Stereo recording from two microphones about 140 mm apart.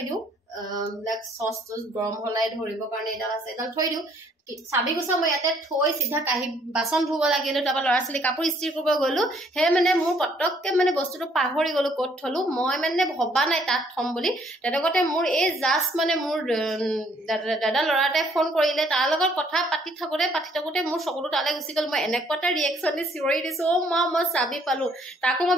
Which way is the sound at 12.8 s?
Centre (ahead or behind).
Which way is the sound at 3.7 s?
25° right (ahead or behind).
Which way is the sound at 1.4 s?
20° right (ahead or behind).